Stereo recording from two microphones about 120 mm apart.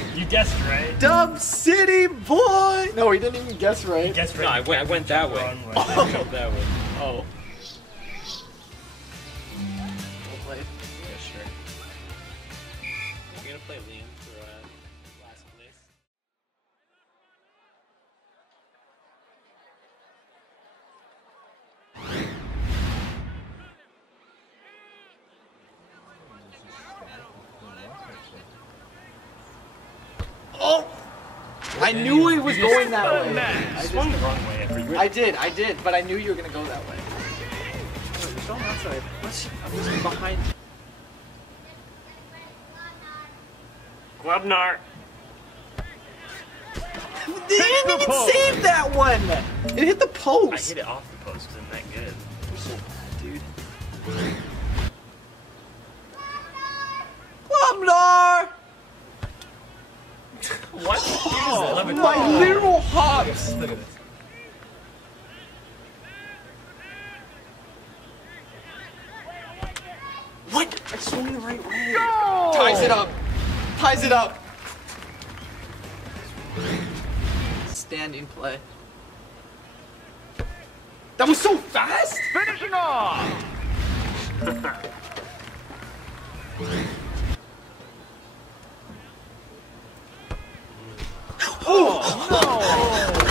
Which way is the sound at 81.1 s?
Centre (ahead or behind).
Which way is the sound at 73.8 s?
Centre (ahead or behind).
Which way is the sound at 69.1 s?
Centre (ahead or behind).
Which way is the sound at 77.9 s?
Centre (ahead or behind).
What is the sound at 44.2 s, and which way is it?
A man's voice, 10° left (ahead or behind).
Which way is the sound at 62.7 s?
5° right (ahead or behind).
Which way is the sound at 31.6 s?
Centre (ahead or behind).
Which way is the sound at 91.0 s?
Centre (ahead or behind).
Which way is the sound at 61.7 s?
20° left (ahead or behind).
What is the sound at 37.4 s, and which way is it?
Music, centre (ahead or behind).